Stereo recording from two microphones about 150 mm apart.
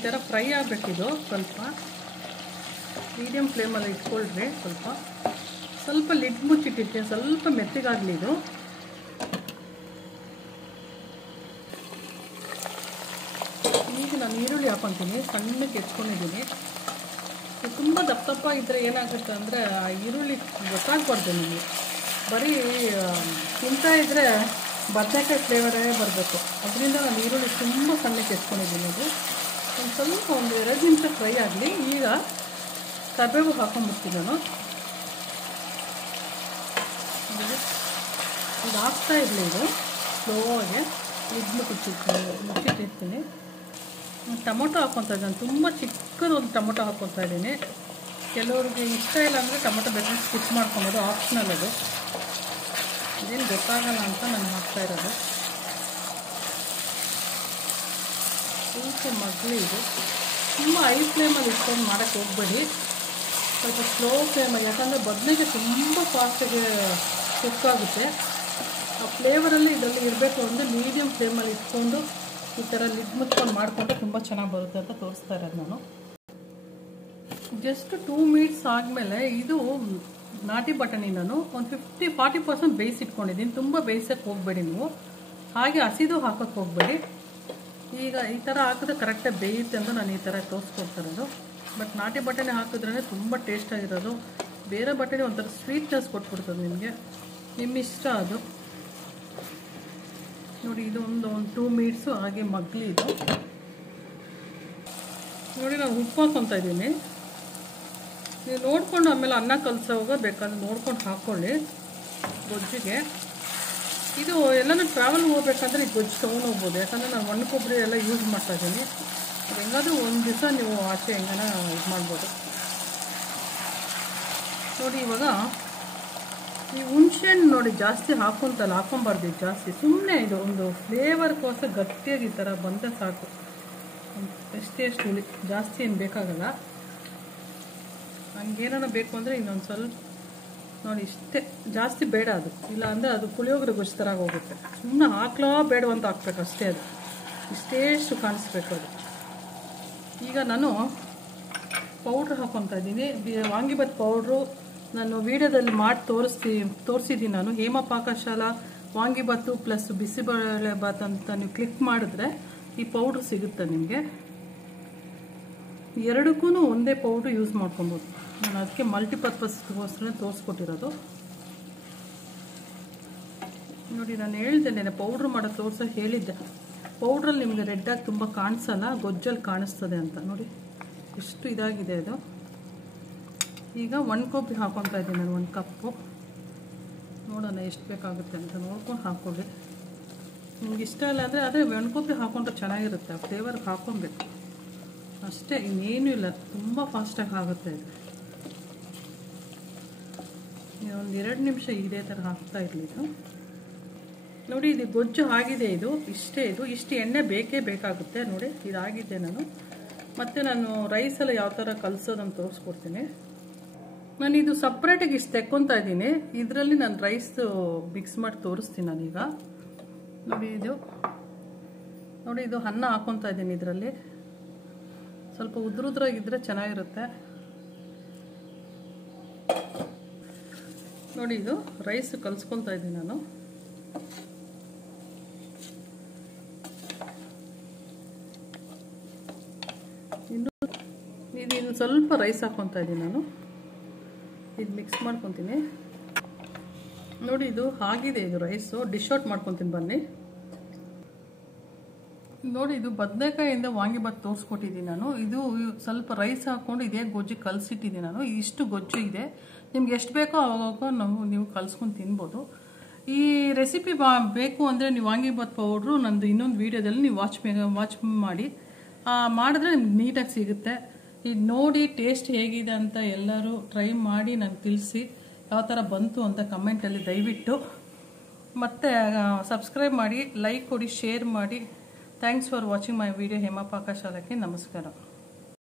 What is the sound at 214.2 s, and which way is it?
A woman's voice, 10° left (ahead or behind).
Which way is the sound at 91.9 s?
10° left (ahead or behind).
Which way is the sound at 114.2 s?
10° left (ahead or behind).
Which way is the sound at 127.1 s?
15° left (ahead or behind).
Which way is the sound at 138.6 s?
15° left (ahead or behind).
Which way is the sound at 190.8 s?
20° left (ahead or behind).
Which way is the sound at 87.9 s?
15° left (ahead or behind).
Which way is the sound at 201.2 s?
15° left (ahead or behind).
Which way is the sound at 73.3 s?
20° left (ahead or behind).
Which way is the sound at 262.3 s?
15° left (ahead or behind).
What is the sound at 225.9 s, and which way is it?
A woman's voice, 10° left (ahead or behind).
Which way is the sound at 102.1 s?
20° left (ahead or behind).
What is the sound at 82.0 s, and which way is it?
Speech, 10° left (ahead or behind).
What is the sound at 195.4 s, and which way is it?
Speech, 20° left (ahead or behind).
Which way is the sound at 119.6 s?
20° left (ahead or behind).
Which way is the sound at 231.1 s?
5° left (ahead or behind).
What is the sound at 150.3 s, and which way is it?
Stir, centre (ahead or behind).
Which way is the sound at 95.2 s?
10° left (ahead or behind).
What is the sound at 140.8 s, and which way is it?
Speech, 15° left (ahead or behind).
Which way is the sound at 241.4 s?
15° left (ahead or behind).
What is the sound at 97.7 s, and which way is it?
Speech, 5° left (ahead or behind).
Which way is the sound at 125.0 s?
15° left (ahead or behind).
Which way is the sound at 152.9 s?
Centre (ahead or behind).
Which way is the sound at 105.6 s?
5° left (ahead or behind).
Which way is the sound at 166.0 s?
25° left (ahead or behind).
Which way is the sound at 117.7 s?
20° left (ahead or behind).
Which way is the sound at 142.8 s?
25° left (ahead or behind).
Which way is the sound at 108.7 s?
5° left (ahead or behind).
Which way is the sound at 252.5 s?
10° left (ahead or behind).